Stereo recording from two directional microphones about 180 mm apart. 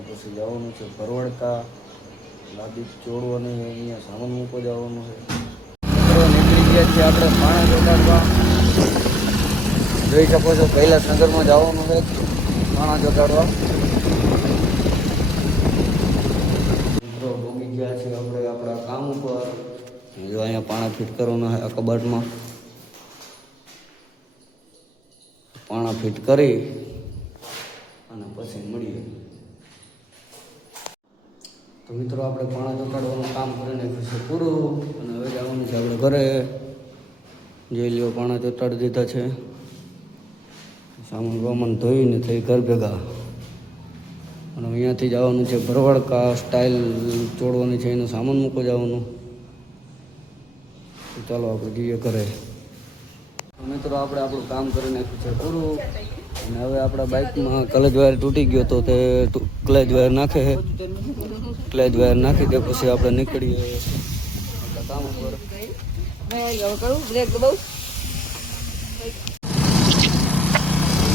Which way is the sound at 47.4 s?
Centre (ahead or behind).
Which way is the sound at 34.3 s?
5° left (ahead or behind).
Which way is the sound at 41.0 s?
5° left (ahead or behind).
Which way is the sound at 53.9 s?
5° left (ahead or behind).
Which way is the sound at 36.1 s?
Centre (ahead or behind).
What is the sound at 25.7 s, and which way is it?
A man's voice, centre (ahead or behind).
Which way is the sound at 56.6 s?
15° left (ahead or behind).